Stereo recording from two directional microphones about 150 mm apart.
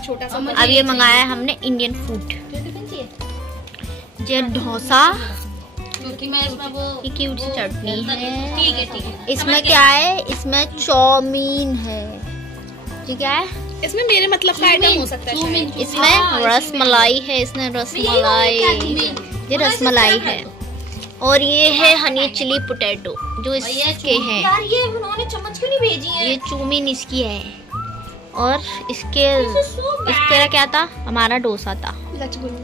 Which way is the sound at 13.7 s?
90° left.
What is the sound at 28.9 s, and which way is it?
A woman's voice, 10° left (ahead or behind).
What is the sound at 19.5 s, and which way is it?
A woman's voice, 15° left (ahead or behind).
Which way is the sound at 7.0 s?
10° left (ahead or behind).